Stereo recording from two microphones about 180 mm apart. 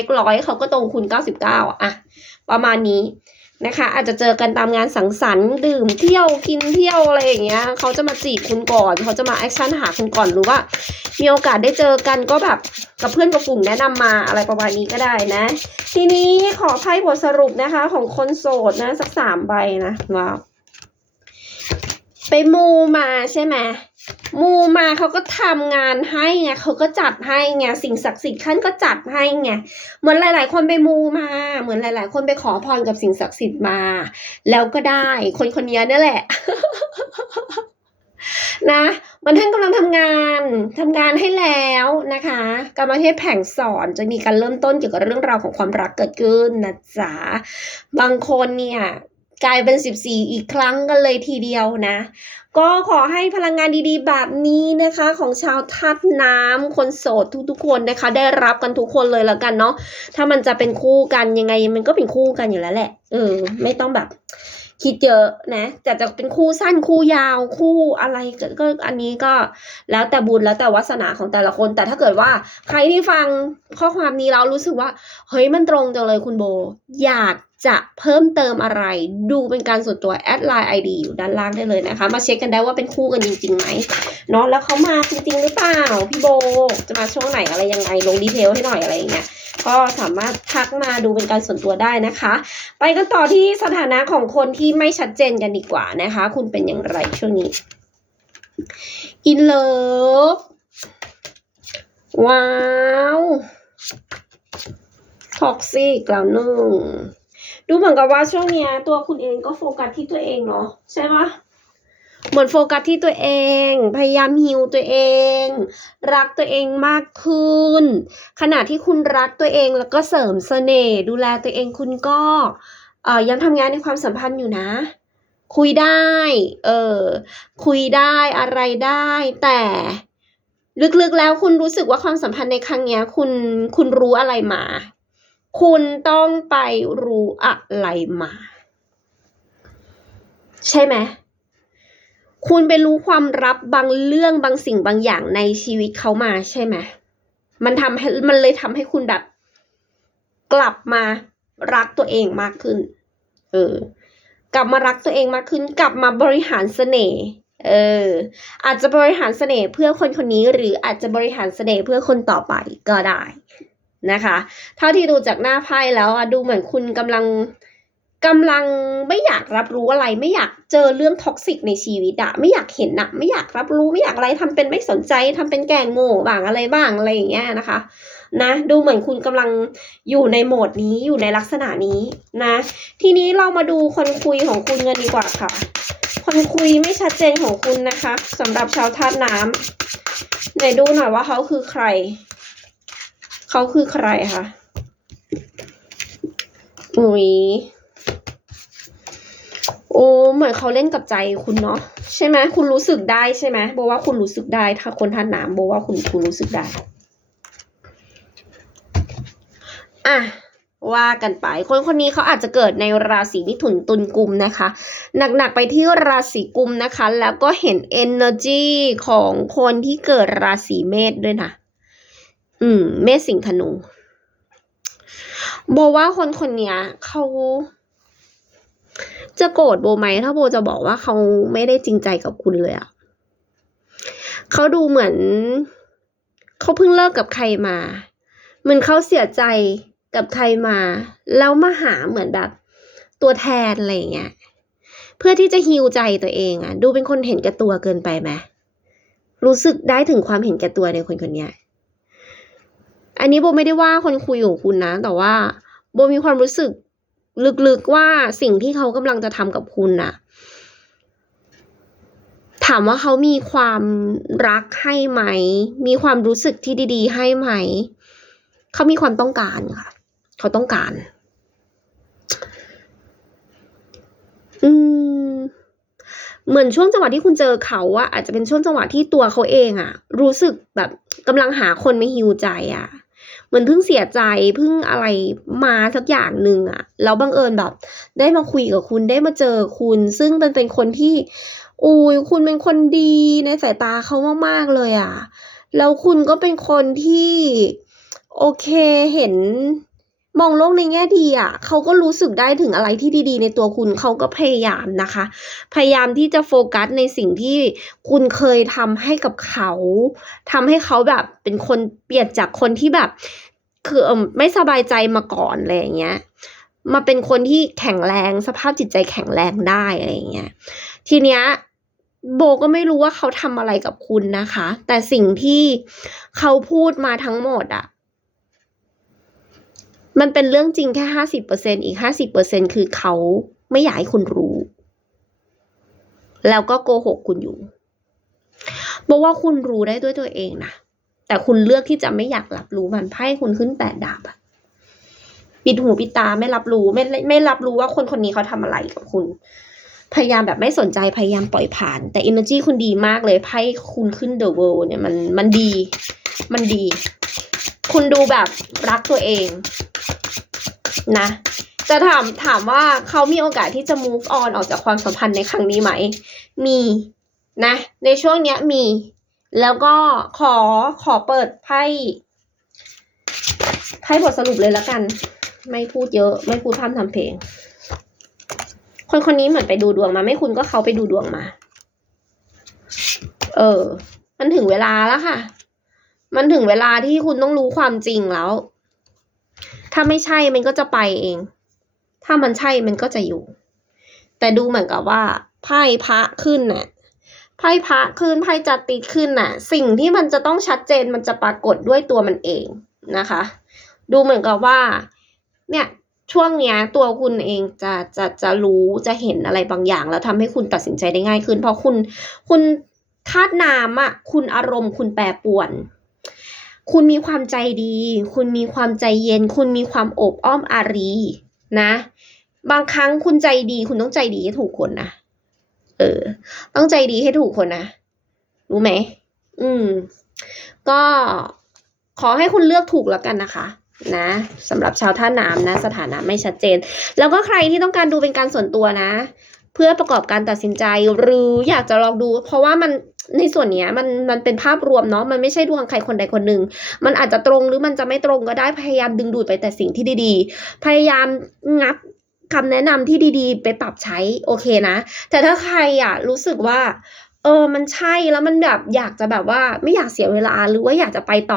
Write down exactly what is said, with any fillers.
ร้อยเขาก็ตรงคูณเก้าสิบเก้าอะประมาณนี้นะคะอาจจะเจอกันตามงานสังสรรค์ดื่มเที่ยวกินเที่ยวอะไรอย่างเงี้ยเขาจะมาจีบคุณก่อนเขาจะมาแอคชั่นหาคุณก่อนหรือว่ามีโอกาสได้เจอกันก็แบบกับเพื่อนกับฝูงแนะนำมาอะไรประมาณนี้ก็ได้นะทีนี้ขอไพ่บทสรุปนะคะของคนโสดนะสักสามใบนะว้าวไปมูมาใช่ไหมมูมาเขาก็ทำงานให้ไงเขาก็จัดให้ไงสิ่งศักดิ์สิทธิ์ท่านก็จัดให้ไงเหมือนหลายๆคนไปมูมาเหมือนหลายๆคนไปขอพรกับสิ่งศักดิ์สิทธิ์มาแล้วก็ได้คนคนนี้นี่แหละ นะมันท่านกำลังทำงานทำงานให้แล้วนะคะกรรมเทพแผงสอนจะมีการเริ่มต้นเกี่ยวกับเรื่องราวของความรักเกิดขึ้นนะจ๊ะบางคนเนี่ยกลายเป็นสิบสี่อีกครั้งกันเลยทีเดียวนะก็ขอให้พลังงานดีๆแบบนี้นะคะของชาวธาตุน้ำคนโสดทุกๆคนนะคะได้รับกันทุกคนเลยแล้วกันเนาะถ้ามันจะเป็นคู่กันยังไงมันก็เป็นคู่กันอยู่แล้วแหละเออไม่ต้องแบบคิดเยอะนะแต่จะเป็นคู่สั้นคู่ยาวคู่อะไรก็อันนี้ก็แล้วแต่บุญแล้วแต่วาสนาของแต่ละคนแต่ถ้าเกิดว่าใครที่ฟังข้อความนี้แล้วรู้สึกว่าเฮ้ยมันตรงจังเลยคุณโบอยากจะเพิ่มเติมอะไรดูเป็นการส่วนตัวแอดไลน์ ไอ ดี อยู่ด้านล่างได้เลยนะคะมาเช็คกันได้ว่าเป็นคู่กันจริงๆไหมเนาะแล้วเขามาจริงๆหรือเปล่าพี่โบจะมาช่วงไหนอะไรยังไงลงดีเทลให้หน่อยอะไรอย่างเงี้ยก็สามารถทักมาดูเป็นการส่วนตัวได้นะคะไปกันต่อที่สถานะของคนที่ไม่ชัดเจนกันดีกว่านะคะคุณเป็นอย่างไรช่วงนี้ in love ว้าว toxic แล้วหนึ่งดูเหมือนกับว่าช่วงนี้ตัวคุณเองก็โฟกัสที่ตัวเองเนาะใช่ไหมเหมือนโฟกัสที่ตัวเองพยายามฮีลตัวเองรักตัวเองมากขึ้นขณะที่คุณรักตัวเองแล้วก็เสริมเสน่ห์ดูแลตัวเองคุณก็เอ่อยังทำงานในความสัมพันธ์อยู่นะคุยได้เออคุยได้อะไรได้แต่ลึกๆแล้วคุณรู้สึกว่าความสัมพันธ์ในครั้งนี้คุณคุณรู้อะไรมาคุณต้องไปรู้อะไรมาใช่ไหมคุณไปรู้ความลับบางเรื่องบางสิ่งบางอย่างในชีวิตเขามาใช่ไหมมันทำให้มันเลยทำให้คุณแบบกลับมารักตัวเองมากขึ้นเออกลับมารักตัวเองมากขึ้นกลับมาบริหารเสน่ห์เอออาจจะบริหารเสน่ห์เพื่อคนคนนี้หรืออาจจะบริหารเสน่ห์เพื่อคนต่อไปก็ได้นะคะเท่าที่ดูจากหน้าไพ่แล้วดูเหมือนคุณกำลังกำลังไม่อยากรับรู้อะไรไม่อยากเจอเรื่องท็อกซิกในชีวิตอะไม่อยากเห็นอะไม่อยากรับรู้ไม่อยากอะไรทำเป็นไม่สนใจทำเป็นแกงโง่บ้างอะไรบ้างอะไรอย่างเงี้ยนะคะนะดูเหมือนคุณกำลังอยู่ในโหมดนี้อยู่ในลักษณะนี้นะทีนี้เรามาดูคนคุยของคุณกันดีกว่าค่ะคนคุยไม่ชัดเจนของคุณนะคะสำหรับชาวธาตุน้ำไหนดูหน่อยว่าเขาคือใครเขาคือใครคะอุ้ยโอ้เหมือนเขาเล่นกับใจคุณเนาะใช่ไหมคุณรู้สึกได้ใช่ไหมบอกว่าคุณรู้สึกได้ถ้าคนธาตุน้ำบอกว่าคุณคุณรู้สึกได้อ่ะว่ากันไปคนคนนี้เขาอาจจะเกิดในราศีมิถุนตุลกุมนะคะหนักๆไปที่ราศีกุมนะคะแล้วก็เห็น energy ของคนที่เกิดราศีเมษด้วยนะอืมเมษสิงห์ธนูโบว่าคนคนนี้เขาจะโกรธโบไหมถ้าโบจะบอกว่าเขาไม่ได้จริงใจกับคุณเลยอะ เขาดูเหมือนเขาเพิ่งเลิกกับใครมาเหมือนเขาเสียใจกับใครมาแล้วมาหาเหมือนแบบตัวแทนอะไรอย่างเงี้ยเพื่อที่จะฮีลใจตัวเองอ่ะดูเป็นคนเห็นแก่ตัวเกินไปไหมรู้สึกได้ถึงความเห็นแก่ตัวในคนคนนี้อันนี้โบไม่ได้ว่าคนคุยของคุณนะแต่ว่าโบมีความรู้สึกลึกๆว่าสิ่งที่เขากำลังจะทำกับคุณน่ะถามว่าเขามีความรักให้ไหมมีความรู้สึกที่ดีๆให้ไหมเขามีความต้องการค่ะเขาต้องการอืมเหมือนช่วงจังหวะที่คุณเจอเขาอะอาจจะเป็นช่วงจังหวะที่ตัวเขาเองอะรู้สึกแบบกำลังหาคนมาฮีลใจอะเหมือนเพิ่งเสียใจเพิ่งอะไรมาสักอย่างหนึ่งอะแล้วบังเอิญแบบได้มาคุยกับคุณได้มาเจอคุณซึ่งเป็นเป็นคนที่อุ้ยคุณเป็นคนดีในสายตาเขามากๆเลยอะแล้วคุณก็เป็นคนที่โอเคเห็นมองโลกในแง่ดีอ่ะเขาก็รู้สึกได้ถึงอะไรที่ดีๆในตัวคุณเขาก็พยายามนะคะพยายามที่จะโฟกัสในสิ่งที่คุณเคยทำให้กับเขาทำให้เขาแบบเป็นคนเปลี่ยนจากคนที่แบบคือไม่สบายใจมาก่อนอะไรอย่างเงี้ยมาเป็นคนที่แข็งแรงสภาพจิตใจแข็งแรงได้อะไรอย่างเงี้ยทีเนี้ยโบก็ไม่รู้ว่าเขาทำอะไรกับคุณนะคะแต่สิ่งที่เขาพูดมาทั้งหมดอ่ะมันเป็นเรื่องจริงแค่ ห้าสิบเปอร์เซ็นต์ อีก ห้าสิบเปอร์เซ็นต์ คือเขาไม่อยากให้คุณรู้แล้วก็โกหกคุณอยู่บอกว่าคุณรู้ได้ด้วยตัวเองนะแต่คุณเลือกที่จะไม่อยากรับรู้มันไพ่คุณขึ้นแปดดาบอะปิดหูปิดตาไม่รับรู้ไม่ไม่รับรู้ว่าคนคนนี้เขาทำอะไรกับคุณพยายามแบบไม่สนใจพยายามปล่อยผ่านแต่ energy คุณดีมากเลยไพ่คุณขึ้น the world เนี่ยมันมันดีมันดีคุณดูแบบรักตัวเองนะจะถามถามว่าเขามีโอกาสที่จะ move on ออกจากความสัมพันธ์ในครั้งนี้ไหมมีนะในช่วงเนี้ยมีแล้วก็ขอขอเปิดไพ่ไพ่บทสรุปเลยแล้วกันไม่พูดเยอะไม่พูดพร่ำทำเพลงคนคนนี้เหมือนไปดูดวงมาไม่คุณก็เขาไปดูดวงมาเออมันถึงเวลาแล้วค่ะมันถึงเวลาที่คุณต้องรู้ความจริงแล้วถ้าไม่ใช่มันก็จะไปเองถ้ามันใช่มันก็จะอยู่แต่ดูเหมือนกับว่าไพ่พระขึ้นน่ะไพ่พระขึ้นไพ่จัตติขึ้นน่ะสิ่งที่มันจะต้องชัดเจนมันจะปรากฏด้วยตัวมันเองนะคะดูเหมือนกับว่าเนี่ยช่วงเนี้ยตัวคุณเองจะจะจะรู้จะเห็นอะไรบางอย่างแล้วทำให้คุณตัดสินใจได้ง่ายขึ้นเพราะคุณคุณธาตุน้ำอ่ะคุณอารมณ์คุณแปรปรวนคุณมีความใจดีคุณมีความใจเย็นคุณมีความอบอ้อมอารีนะบางครั้งคุณใจดีคุณต้องใจดีให้ถูกคนนะเออต้องใจดีให้ถูกคนนะรู้ไหมอืมก็ขอให้คุณเลือกถูกแล้วกันนะคะนะสำหรับชาวธาตุน้ำนะสถานะไม่ชัดเจนแล้วก็ใครที่ต้องการดูเป็นการส่วนตัวนะเพื่อประกอบการตัดสินใจหรืออยากจะลองดูเพราะว่ามันในส่วนนี้มันมันเป็นภาพรวมเนาะมันไม่ใช่ดวงใครคนใดคนหนึ่งมันอาจจะตรงหรือมันจะไม่ตรงก็ได้พยายามดึงดูดไปแต่สิ่งที่ดีๆพยายามงัดคำแนะนำที่ดีๆไปปรับใช้โอเคนะแต่ถ้าใครอ่ะรู้สึกว่าเออมันใช่แล้วมันแบบอยากจะแบบว่าไม่อยากเสียเวลาหรือว่าอยากจะไปต่อ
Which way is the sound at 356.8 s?
30° left (ahead or behind).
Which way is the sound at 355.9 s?
35° left (ahead or behind).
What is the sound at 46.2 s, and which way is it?
A woman's voice, 5° left (ahead or behind).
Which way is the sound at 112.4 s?
Centre (ahead or behind).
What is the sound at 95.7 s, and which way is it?
Speech, 5° right (ahead or behind).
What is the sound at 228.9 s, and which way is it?
A woman's voice, 5° right (ahead or behind).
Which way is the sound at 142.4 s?
10° left (ahead or behind).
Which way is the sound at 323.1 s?
Centre (ahead or behind).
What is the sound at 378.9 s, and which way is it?
Speech, 10° left (ahead or behind).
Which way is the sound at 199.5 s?
15° left (ahead or behind).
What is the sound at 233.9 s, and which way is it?
A woman's voice, 10° left (ahead or behind).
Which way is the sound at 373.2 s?
35° left (ahead or behind).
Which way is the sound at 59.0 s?
5° right (ahead or behind).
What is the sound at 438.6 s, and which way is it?
A woman's voice, 15° right (ahead or behind).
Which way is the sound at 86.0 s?
15° left (ahead or behind).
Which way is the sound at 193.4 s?
5° right (ahead or behind).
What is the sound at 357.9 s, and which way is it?
Speech, centre (ahead or behind).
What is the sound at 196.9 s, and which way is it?
Speech, 5° left (ahead or behind).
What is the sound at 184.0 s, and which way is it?
A woman's voice, 10° left (ahead or behind).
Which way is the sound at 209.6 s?
Centre (ahead or behind).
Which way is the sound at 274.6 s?
15° left (ahead or behind).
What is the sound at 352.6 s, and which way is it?
Speech, centre (ahead or behind).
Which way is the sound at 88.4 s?
5° right (ahead or behind).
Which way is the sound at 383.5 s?
10° left (ahead or behind).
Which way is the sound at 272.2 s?
20° left (ahead or behind).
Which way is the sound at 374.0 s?
10° left (ahead or behind).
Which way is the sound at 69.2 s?
Centre (ahead or behind).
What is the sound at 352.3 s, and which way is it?
Speech, 20° right (ahead or behind).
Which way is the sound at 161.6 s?
Centre (ahead or behind).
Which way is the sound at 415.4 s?
5° left (ahead or behind).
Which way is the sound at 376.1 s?
15° left (ahead or behind).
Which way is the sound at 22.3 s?
10° left (ahead or behind).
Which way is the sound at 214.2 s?
20° right (ahead or behind).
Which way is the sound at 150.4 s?
5° left (ahead or behind).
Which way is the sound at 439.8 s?
5° right (ahead or behind).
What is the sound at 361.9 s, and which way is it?
Speech, centre (ahead or behind).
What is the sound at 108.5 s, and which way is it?
Speech, 20° left (ahead or behind).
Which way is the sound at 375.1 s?
35° left (ahead or behind).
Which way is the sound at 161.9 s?
20° right (ahead or behind).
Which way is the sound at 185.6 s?
10° left (ahead or behind).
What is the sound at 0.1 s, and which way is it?
A child's voice, centre (ahead or behind).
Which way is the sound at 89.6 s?
5° left (ahead or behind).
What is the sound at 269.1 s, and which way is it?
Speech, 20° right (ahead or behind).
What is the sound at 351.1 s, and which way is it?
Speech, 35° right (ahead or behind).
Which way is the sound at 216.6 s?
5° right (ahead or behind).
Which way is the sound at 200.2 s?
10° left (ahead or behind).